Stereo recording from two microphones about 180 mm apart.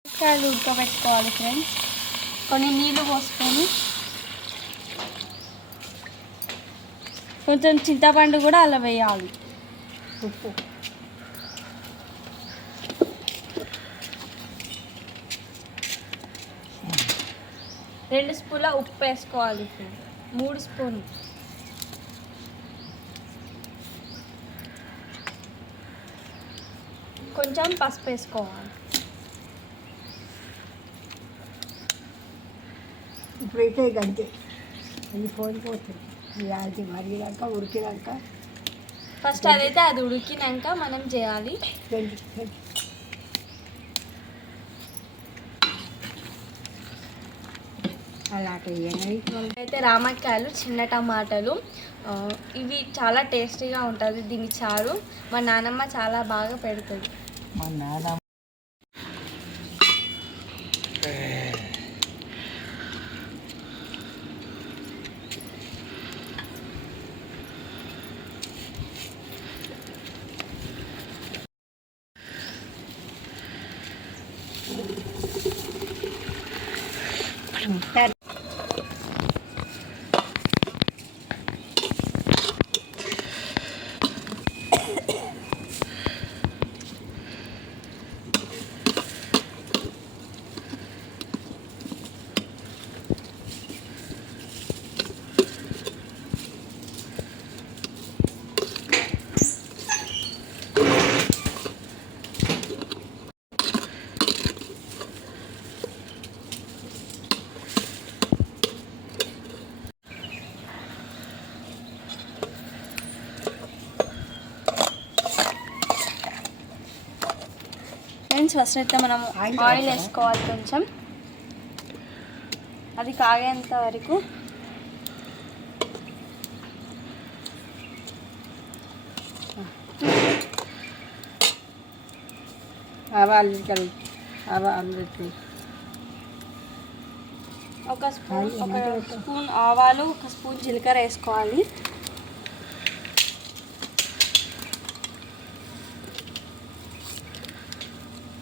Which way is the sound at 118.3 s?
40° left (ahead or behind).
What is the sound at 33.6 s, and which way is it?
Speech, 15° right (ahead or behind).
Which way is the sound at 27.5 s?
15° left (ahead or behind).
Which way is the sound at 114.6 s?
10° right (ahead or behind).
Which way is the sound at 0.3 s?
10° left (ahead or behind).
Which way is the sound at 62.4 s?
Centre (ahead or behind).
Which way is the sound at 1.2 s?
10° left (ahead or behind).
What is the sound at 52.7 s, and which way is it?
A woman's voice, 20° left (ahead or behind).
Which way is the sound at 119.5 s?
10° left (ahead or behind).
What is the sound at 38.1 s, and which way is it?
Speech, 20° right (ahead or behind).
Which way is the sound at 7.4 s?
45° left (ahead or behind).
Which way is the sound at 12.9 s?
40° left (ahead or behind).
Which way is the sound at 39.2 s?
25° left (ahead or behind).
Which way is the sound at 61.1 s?
60° left (ahead or behind).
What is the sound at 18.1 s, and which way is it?
A woman's voice, 15° left (ahead or behind).